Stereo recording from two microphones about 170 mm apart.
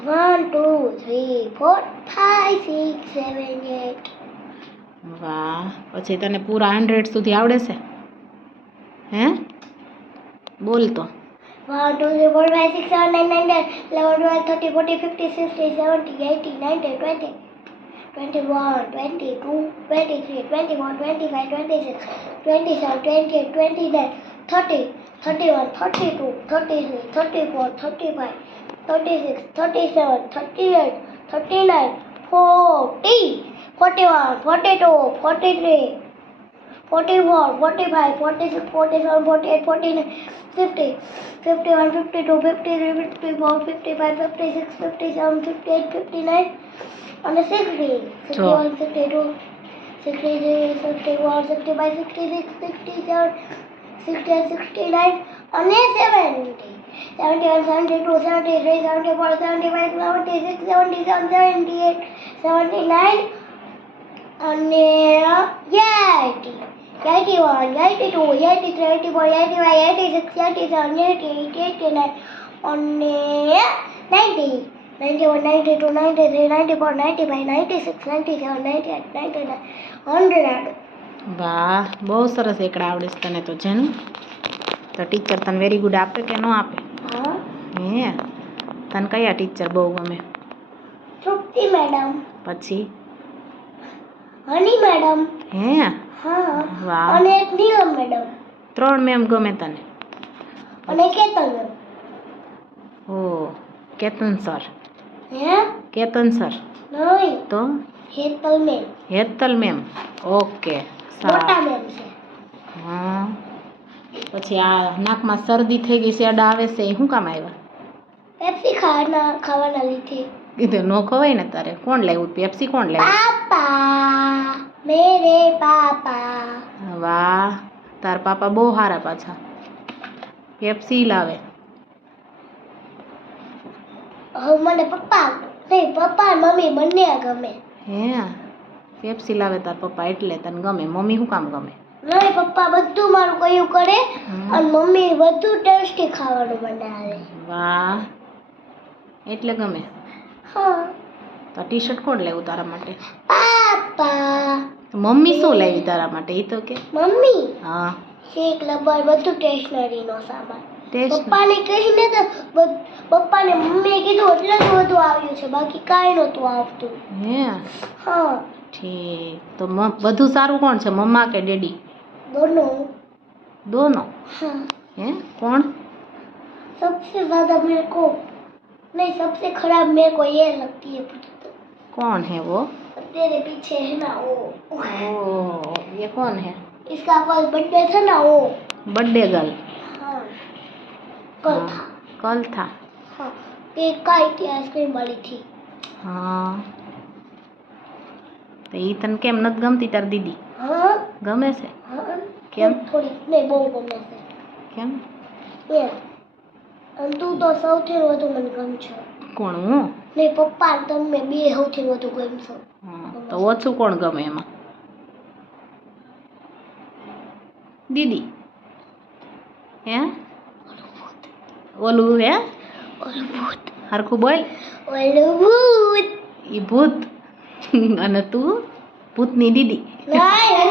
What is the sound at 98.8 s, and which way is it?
Speech, 10° right (ahead or behind).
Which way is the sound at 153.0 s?
20° left (ahead or behind).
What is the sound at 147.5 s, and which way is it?
A woman's voice, 25° right (ahead or behind).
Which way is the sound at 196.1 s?
10° right (ahead or behind).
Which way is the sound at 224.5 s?
15° left (ahead or behind).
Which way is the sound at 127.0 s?
20° right (ahead or behind).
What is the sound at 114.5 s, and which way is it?
Speech, 40° right (ahead or behind).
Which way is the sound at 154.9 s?
20° right (ahead or behind).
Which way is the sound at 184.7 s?
15° right (ahead or behind).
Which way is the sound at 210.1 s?
15° left (ahead or behind).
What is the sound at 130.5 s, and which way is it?
A woman's voice, 20° right (ahead or behind).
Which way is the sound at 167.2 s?
25° right (ahead or behind).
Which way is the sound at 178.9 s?
15° left (ahead or behind).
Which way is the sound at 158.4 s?
15° left (ahead or behind).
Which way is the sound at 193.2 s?
10° left (ahead or behind).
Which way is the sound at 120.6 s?
20° right (ahead or behind).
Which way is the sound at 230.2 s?
15° left (ahead or behind).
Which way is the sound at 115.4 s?
30° right (ahead or behind).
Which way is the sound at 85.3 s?
15° right (ahead or behind).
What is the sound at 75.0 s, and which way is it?
A woman's voice, 15° left (ahead or behind).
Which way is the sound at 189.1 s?
15° right (ahead or behind).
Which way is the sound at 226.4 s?
20° right (ahead or behind).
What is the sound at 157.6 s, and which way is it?
A woman's voice, 25° right (ahead or behind).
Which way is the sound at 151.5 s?
20° right (ahead or behind).